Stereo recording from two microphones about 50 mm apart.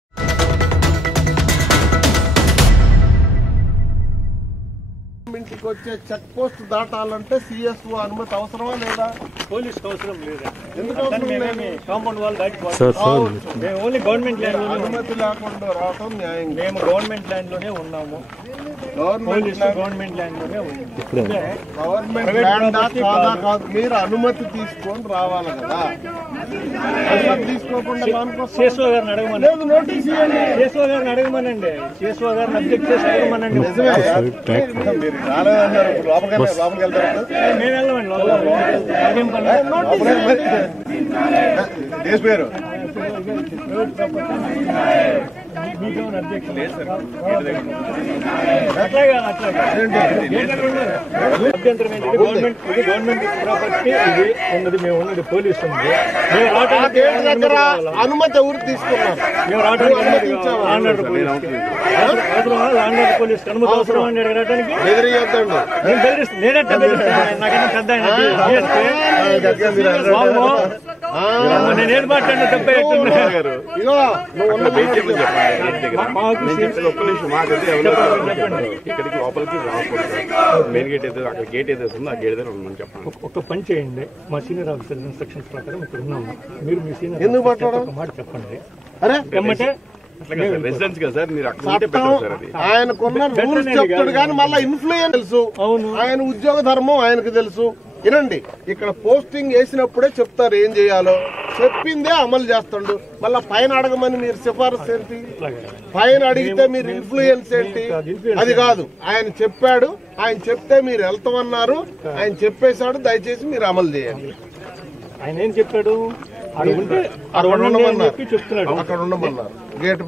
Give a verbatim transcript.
ఇంటికి వచ్చే check post దాటాలంటే CSO అనుమతి అవసరమా లేదా? పోలీస్ అవసరం లేదా? Compound wall దాటిపోవాలి. Only government land అనుమతి లేకుండా రావటం న్యాయం. మేము గవర్నమెంట్ ల్యాండ్ లోనే ఉన్నాము. గవర్నమెంట్ ల్యాండ్ లోనే గవర్నమెంట్ ల్యాండ్ కాదా కాదు, మీరు అనుమతి తీసుకొని రావాలి కదా. అనుమతి తీసుకోకుండా సిఎస్ఓ గారిని అడగమని లేదు, నోటీస్ ఇవ్వండి. సిఎస్ఓ గారిని అడగమనండి. సిఎస్ఓ గారిని అబ్జెక్ట్ చేసి అడగమనండి. పోలీసు అనుమతి ఎవరు తీసుకున్నారు? పోలీసు అనుమతి అవసరం అని అడగడానికి నేను మాట్లాడిన తప్పే. ఇక్కడికి లోపలికి రాకూడదు. మెయిన్ గేట్ ఏదో అక్కడ గేట్ ఏదైతే ఉందో ఆ గేట్ దగ్గర ఉండమని చెప్పండి. ఒక పని చేయండి, మా సీనియర్ ఆఫీసర్ ఇన్స్ట్రక్షన్స్ ప్రకారం ఇక్కడ ఉన్నాము. మీరు మీ సీనియర్ ఎందుకు మాట్లాడారు మాట చెప్పండి. అరే ఏమంటే రెసిడెన్స్ కదా సార్, మీరు ఆయనకున్న రూల్స్ చెప్తాడు కానీ మళ్ళీ ఇన్ఫ్లుయెన్స్ తెలుసు. ఆయన ఉద్యోగ ధర్మం ఆయనకు తెలుసు. వినండి, ఇక్కడ పోస్టింగ్ వేసినప్పుడే చెప్తారు ఏం చేయాలో, చెప్పిందే అమలు చేస్తాడు. మళ్ళా పైన అడగమని మీరు సిఫారసు ఏంటి? పైన అడిగితే మీరు ఇన్ఫ్లుయెన్స్ ఏంటి? అది కాదు. ఆయన చెప్పాడు, ఆయన చెప్తే మీరు వెళ్తామన్నారు, ఆయన చెప్పేశాడు, దయచేసి మీరు అమలు చేయండి. ఆయన ఏం చెప్పాడు? అక్కడ ఉండమన్నారు, గేట్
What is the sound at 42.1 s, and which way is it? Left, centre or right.
A man's voice, centre.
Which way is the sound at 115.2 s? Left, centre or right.
Centre.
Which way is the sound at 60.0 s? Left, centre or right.
Centre.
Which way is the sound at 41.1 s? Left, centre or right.
Centre.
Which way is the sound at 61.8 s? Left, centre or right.
Centre.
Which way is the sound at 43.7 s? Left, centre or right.
Centre.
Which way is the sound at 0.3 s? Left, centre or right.
Centre.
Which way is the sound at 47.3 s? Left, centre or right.
Centre.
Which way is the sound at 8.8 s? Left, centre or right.
Centre.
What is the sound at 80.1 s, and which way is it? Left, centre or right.
A man's voice, centre.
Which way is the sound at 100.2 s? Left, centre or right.
Centre.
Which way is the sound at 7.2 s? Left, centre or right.
Centre.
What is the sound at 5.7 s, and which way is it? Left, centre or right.
Speech, left.